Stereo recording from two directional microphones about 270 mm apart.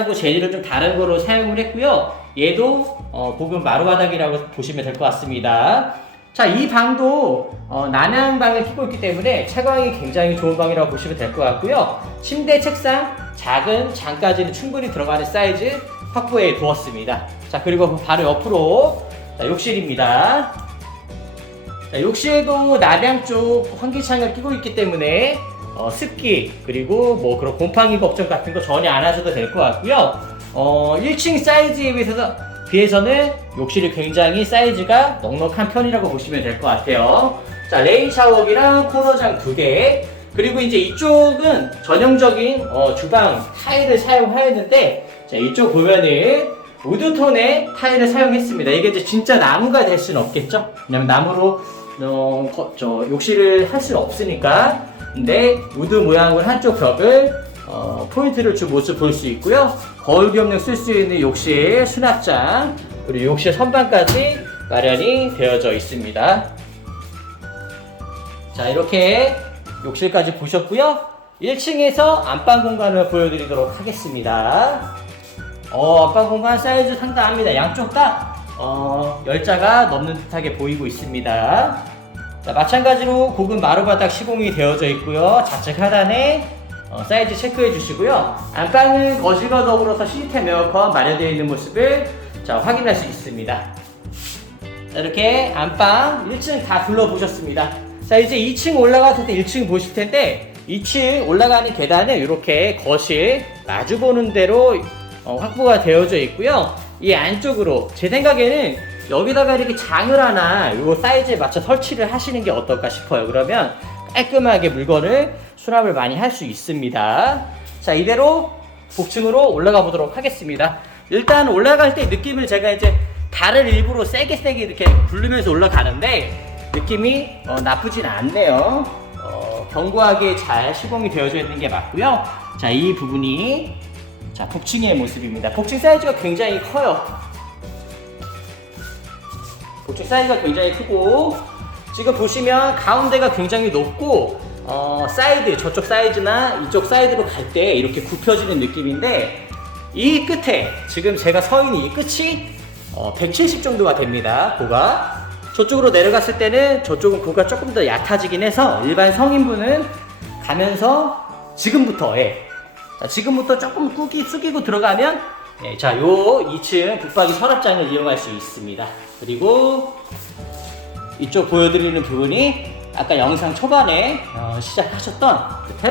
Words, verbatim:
하고 재질을 좀 다른 거로 사용을 했고요. 얘도 어, 부분 마루바닥이라고 보시면 될 것 같습니다. 자, 이 방도 어, 난양방을 끼고 있기 때문에 채광이 굉장히 좋은 방이라고 보시면 될 것 같고요. 침대, 책상, 작은 장까지는 충분히 들어가는 사이즈 확보해 두었습니다. 자, 그리고 바로 옆으로 자, 욕실입니다. 자, 욕실도 난양 쪽 환기창을 끼고 있기 때문에 어, 습기 그리고 뭐 그런 곰팡이 걱정 같은 거 전혀 안 하셔도 될 것 같고요. 어, 일 층 사이즈에 비해서, 비해서는 욕실이 굉장히 사이즈가 넉넉한 편이라고 보시면 될 것 같아요. 자, 레인 샤워기랑 코너장 두 개. 그리고 이제 이쪽은 전형적인 어, 주방 타일을 사용하였는데, 자, 이쪽 보면은 우드톤의 타일을 사용했습니다. 이게 이제 진짜 나무가 될 수는 없겠죠? 왜냐면 나무로 어, 거, 저, 욕실을 할 수는 없으니까. 근데 우드 모양을 한쪽 벽을 어, 포인트를 준 모습 볼 수 있고요. 거울 겸용 쓸 수 있는 욕실 수납장, 그리고 욕실 선반까지 마련이 되어져 있습니다. 자, 이렇게 욕실까지 보셨고요. 일 층에서 안방 공간을 보여드리도록 하겠습니다. 어, 안방 공간 사이즈 상당합니다. 양쪽 다 어, 열자가 넘는 듯하게 보이고 있습니다. 자, 마찬가지로 고급 마루바닥 시공이 되어져 있고요. 좌측 하단에 어, 사이즈 체크해 주시고요. 안방은 거실과 더불어서 시스템 에어컨 마련되어 있는 모습을 자, 확인할 수 있습니다. 자, 이렇게 안방 일 층 다 둘러보셨습니다. 자, 이제 이 층 올라가서 일 층 보실 텐데, 이 층 올라가는 계단은 이렇게 거실 마주보는 대로 어, 확보가 되어져 있고요. 이 안쪽으로 제 생각에는 여기다가 이렇게 장을 하나 요 사이즈에 맞춰 설치를 하시는 게 어떨까 싶어요. 그러면 깔끔하게 물건을 수납을 많이 할 수 있습니다. 자, 이대로 복층으로 올라가 보도록 하겠습니다. 일단 올라갈 때 느낌을 제가 이제 달을 일부러 세게 세게 이렇게 굴르면서 올라가는데 느낌이 어, 나쁘진 않네요. 어, 견고하게 잘 시공이 되어져 있는 게 맞고요. 자, 이 부분이 자, 복층의 모습입니다. 복층 사이즈가 굉장히 커요. 복층 사이즈가 굉장히 크고, 지금 보시면 가운데가 굉장히 높고 어, 사이드, 저쪽 사이즈나 이쪽 사이드로 갈 때 이렇게 굽혀지는 느낌인데, 이 끝에 지금 제가 서 있는 이 끝이 어, 백칠십 정도가 됩니다. 고가. 저쪽으로 내려갔을 때는 저쪽은 고가 조금 더 얕아지긴 해서 일반 성인분은 가면서 지금부터 예. 자, 지금부터 조금 꾸기, 숙이고 들어가면 예, 자, 요 이 층 붙박이 서랍장을 이용할 수 있습니다. 그리고 이쪽 보여드리는 부분이 아까 영상 초반에 어, 시작하셨던 그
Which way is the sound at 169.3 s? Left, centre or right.
Left.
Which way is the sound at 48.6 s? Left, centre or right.
Centre.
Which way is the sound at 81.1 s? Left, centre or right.
Centre.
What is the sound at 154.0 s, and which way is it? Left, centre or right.
Speech, centre.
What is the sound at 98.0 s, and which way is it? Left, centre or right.
A woman's voice, centre.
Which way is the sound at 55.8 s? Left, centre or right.
Centre.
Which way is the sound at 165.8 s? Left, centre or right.
Centre.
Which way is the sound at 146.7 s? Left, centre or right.
Centre.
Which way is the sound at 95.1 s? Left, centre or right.
Centre.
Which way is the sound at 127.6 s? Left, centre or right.
Centre.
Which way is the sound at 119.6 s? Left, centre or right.
Centre.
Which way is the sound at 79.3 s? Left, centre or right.
Centre.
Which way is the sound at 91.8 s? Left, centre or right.
Centre.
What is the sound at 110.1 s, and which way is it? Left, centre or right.
Speech, centre.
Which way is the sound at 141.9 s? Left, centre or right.
Centre.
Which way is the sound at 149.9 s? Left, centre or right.
Centre.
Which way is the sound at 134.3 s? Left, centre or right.
Centre.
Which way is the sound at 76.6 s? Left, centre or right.
Centre.